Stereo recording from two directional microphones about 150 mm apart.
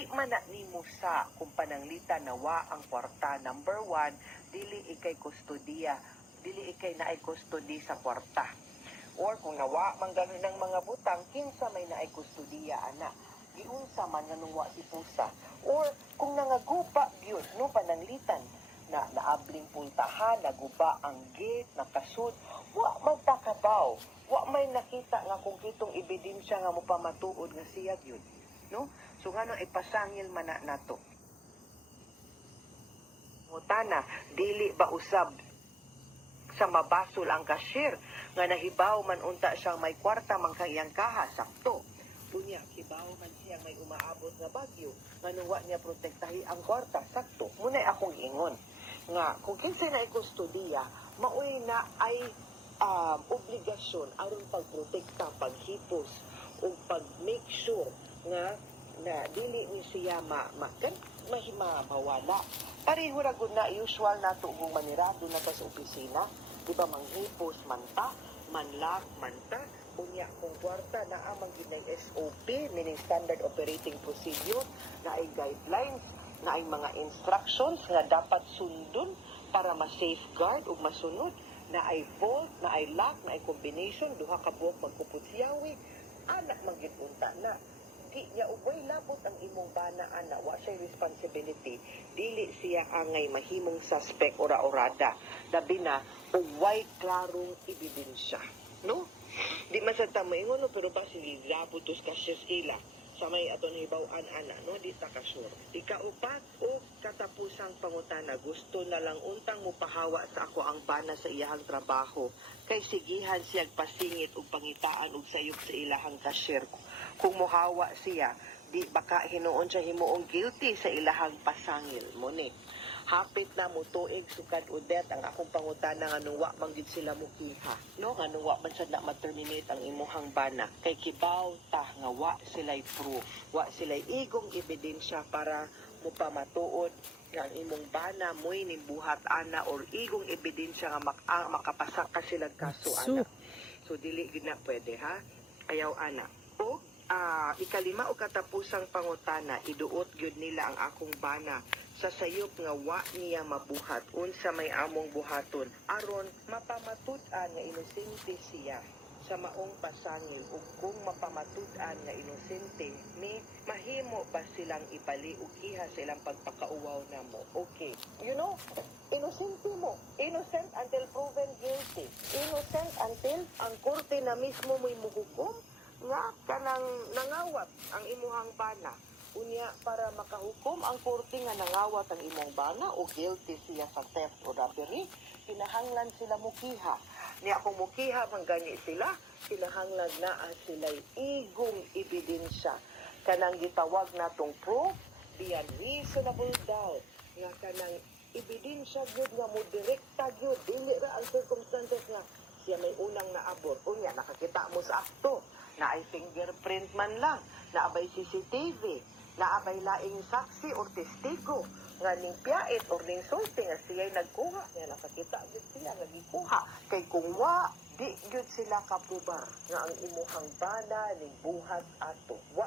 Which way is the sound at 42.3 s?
50° right (ahead or behind).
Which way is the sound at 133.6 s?
25° right (ahead or behind).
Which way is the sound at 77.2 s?
10° left (ahead or behind).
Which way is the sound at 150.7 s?
20° right (ahead or behind).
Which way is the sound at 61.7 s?
60° right (ahead or behind).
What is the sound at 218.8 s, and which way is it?
Speech, 25° right (ahead or behind).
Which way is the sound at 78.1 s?
35° right (ahead or behind).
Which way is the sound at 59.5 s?
30° right (ahead or behind).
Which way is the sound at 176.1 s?
10° right (ahead or behind).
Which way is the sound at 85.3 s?
70° right (ahead or behind).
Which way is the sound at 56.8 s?
10° right (ahead or behind).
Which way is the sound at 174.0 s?
15° right (ahead or behind).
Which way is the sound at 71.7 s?
25° right (ahead or behind).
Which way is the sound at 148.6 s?
Centre (ahead or behind).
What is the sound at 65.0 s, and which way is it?
Speech, 45° right (ahead or behind).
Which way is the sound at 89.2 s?
85° right.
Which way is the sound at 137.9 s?
15° right (ahead or behind).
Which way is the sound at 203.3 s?
50° right (ahead or behind).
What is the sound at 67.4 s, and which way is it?
Speech, 15° right (ahead or behind).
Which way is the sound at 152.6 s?
15° right (ahead or behind).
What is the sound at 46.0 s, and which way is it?
Speech, 20° right (ahead or behind).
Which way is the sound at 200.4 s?
25° right (ahead or behind).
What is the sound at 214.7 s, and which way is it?
Speech, 25° left (ahead or behind).